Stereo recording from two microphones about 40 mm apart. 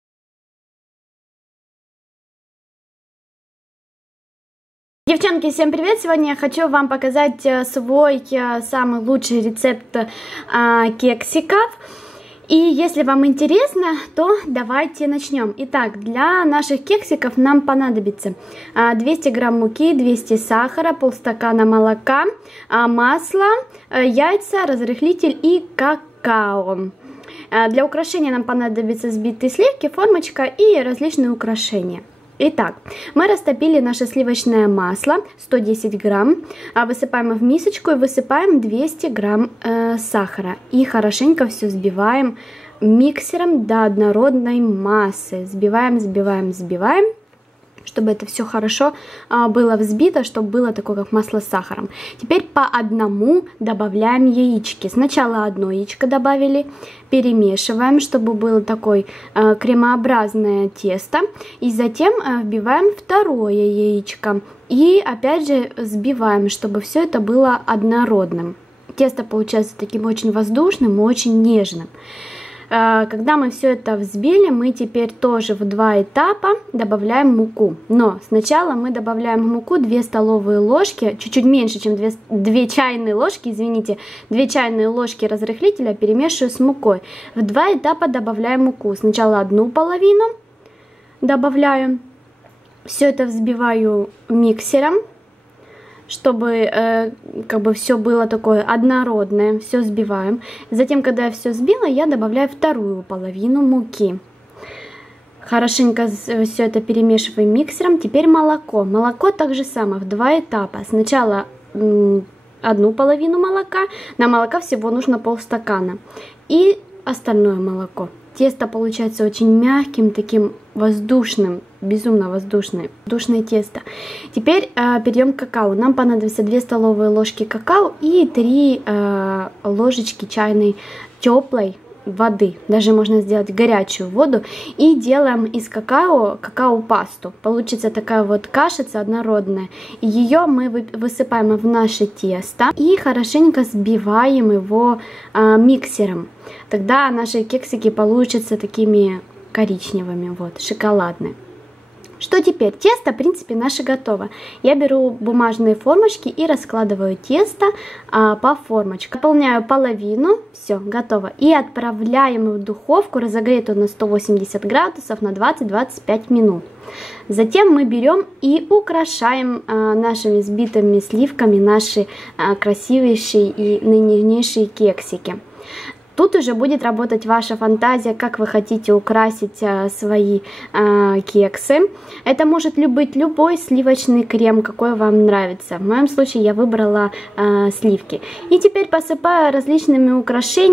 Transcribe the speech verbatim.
Девчонки, всем привет! Сегодня я хочу вам показать свой самый лучший рецепт а, кексиков. И если вам интересно, то давайте начнем. Итак, для наших кексиков нам понадобится двести грамм муки, двести сахара, полстакана молока, масло, яйца, разрыхлитель и какао. Для украшения нам понадобятся взбитые сливки, формочка и различные украшения. Итак, мы растопили наше сливочное масло, сто десять грамм, высыпаем в мисочку и высыпаем двести грамм э, сахара. И хорошенько все взбиваем миксером до однородной массы. Взбиваем, взбиваем, взбиваем, чтобы это все хорошо э, было взбито, чтобы было такое, как масло с сахаром. Теперь по одному добавляем яички. Сначала одно яичко добавили, перемешиваем, чтобы было такое э, кремообразное тесто. И затем э, вбиваем второе яичко. И опять же взбиваем, чтобы все это было однородным. Тесто получается таким очень воздушным и очень нежным. Когда мы все это взбили, мы теперь тоже в два этапа добавляем муку. Но сначала мы добавляем в муку две столовые ложки, чуть-чуть меньше, чем две, две чайные ложки, извините, две чайные ложки разрыхлителя перемешиваю с мукой. В два этапа добавляем муку. Сначала одну половину добавляю, все это взбиваю миксером, чтобы э, как бы все было такое однородное, все взбиваем. Затем, когда я все взбила, я добавляю вторую половину муки. Хорошенько все это перемешиваем миксером. Теперь молоко. Молоко так же самое, в два этапа. Сначала м, одну половину молока, на молока всего нужно полстакана. И остальное молоко. Тесто получается очень мягким, таким воздушным, безумно воздушное, воздушное тесто. Теперь э, перейдем к какао. Нам понадобится две столовые ложки какао и три э, ложечки чайной теплой воды. Даже можно сделать горячую воду. И делаем из какао какао-пасту. Получится такая вот кашица однородная. Ее мы высыпаем в наше тесто и хорошенько взбиваем его э, миксером. Тогда наши кексики получатся такими коричневыми, вот, шоколадные. Что теперь? Тесто, в принципе, наше готово. Я беру бумажные формочки и раскладываю тесто а, по формочкам. Наполняю половину, все, готово. И отправляем в духовку, разогретую на сто восемьдесят градусов, на двадцать-двадцать пять минут. Затем мы берем и украшаем а, нашими взбитыми сливками наши а, красивейшие и наинежнейшие кексики. Тут уже будет работать ваша фантазия, как вы хотите украсить а, свои а, кексы. Это может быть любой сливочный крем, какой вам нравится. В моем случае я выбрала а, сливки. И теперь посыпаю различными украшениями.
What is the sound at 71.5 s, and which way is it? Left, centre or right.
A woman's voice, centre.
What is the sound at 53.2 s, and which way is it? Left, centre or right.
A woman's voice, centre.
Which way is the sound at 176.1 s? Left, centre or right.
Centre.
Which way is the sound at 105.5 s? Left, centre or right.
Centre.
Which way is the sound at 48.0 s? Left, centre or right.
Centre.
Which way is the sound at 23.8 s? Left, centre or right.
Centre.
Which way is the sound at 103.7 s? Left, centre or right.
Centre.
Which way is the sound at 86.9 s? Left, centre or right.
Centre.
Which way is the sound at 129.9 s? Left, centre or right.
Centre.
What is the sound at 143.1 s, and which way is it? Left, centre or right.
A woman's voice, centre.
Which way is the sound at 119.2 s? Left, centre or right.
Centre.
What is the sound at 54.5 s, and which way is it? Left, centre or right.
A woman's voice, centre.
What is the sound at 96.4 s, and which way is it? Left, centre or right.
A woman's voice, centre.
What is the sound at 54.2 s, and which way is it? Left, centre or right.
Speech, right.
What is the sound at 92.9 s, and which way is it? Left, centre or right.
Speech, centre.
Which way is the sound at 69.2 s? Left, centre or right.
Centre.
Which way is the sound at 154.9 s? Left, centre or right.
Centre.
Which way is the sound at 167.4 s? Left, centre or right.
Centre.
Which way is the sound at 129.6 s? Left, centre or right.
Centre.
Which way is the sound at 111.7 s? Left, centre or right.
Centre.